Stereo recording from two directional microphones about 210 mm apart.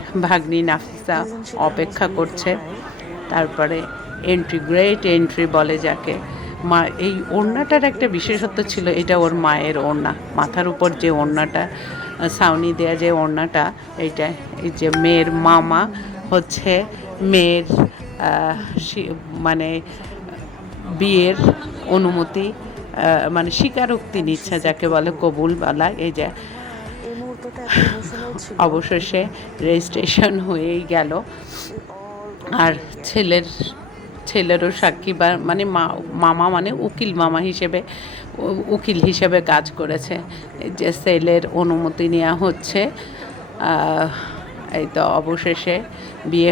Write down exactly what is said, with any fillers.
ভাগ্নি নাফিসা অপেক্ষা করছে। তারপরে এন্ট্রি, গ্রেট এন্ট্রি বলে যাকে। মা এই ওড়নাটার একটা বিশেষত্ব ছিল, এটা ওর মায়ের ওড়না, মাথার উপর যে ওড়নাটা ছাউনি দেওয়া যে ওড়নাটা, এইটা এই যে মেয়ের মামা হচ্ছে মেয়ের মানে বিয়ের অনুমতি মানে স্বীকারোক্তি নিচ্ছে, যাকে বলে কবুল বলা। এই যে অবশেষে রেজিস্ট্রেশন হয়েই গেল। আর ছেলের ছেলেরও সাক্ষী বা মানে মা মামা মানে উকিল মামা হিসেবে উকিল হিসেবে কাজ করেছে। যে ছেলের অনুমতি নেওয়া হচ্ছে। এই তো অবশেষে বিয়ে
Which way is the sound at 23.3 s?
30° left (ahead or behind).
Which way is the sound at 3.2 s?
25° left (ahead or behind).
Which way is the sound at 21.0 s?
30° left (ahead or behind).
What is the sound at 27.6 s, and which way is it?
A man's voice, 30° left (ahead or behind).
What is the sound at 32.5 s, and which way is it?
Speech, 25° left (ahead or behind).